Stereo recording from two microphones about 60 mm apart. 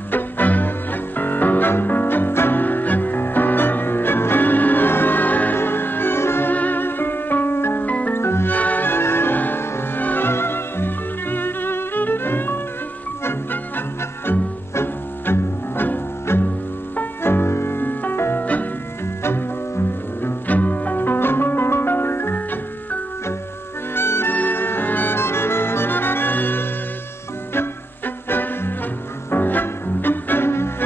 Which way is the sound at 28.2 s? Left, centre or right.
Left.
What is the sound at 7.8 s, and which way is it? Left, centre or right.
Music, left.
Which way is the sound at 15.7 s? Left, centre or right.
Left.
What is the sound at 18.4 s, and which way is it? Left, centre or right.
Music, left.